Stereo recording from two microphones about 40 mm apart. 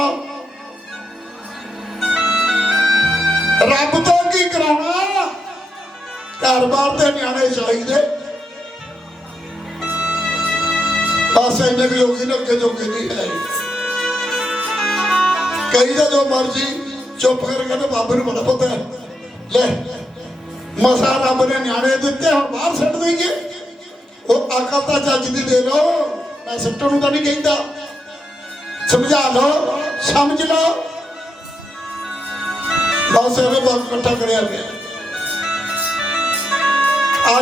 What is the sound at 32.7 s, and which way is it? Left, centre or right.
Music, centre.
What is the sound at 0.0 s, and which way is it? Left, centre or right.
Music, centre.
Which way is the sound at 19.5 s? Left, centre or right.
Centre.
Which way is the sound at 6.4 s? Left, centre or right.
Centre.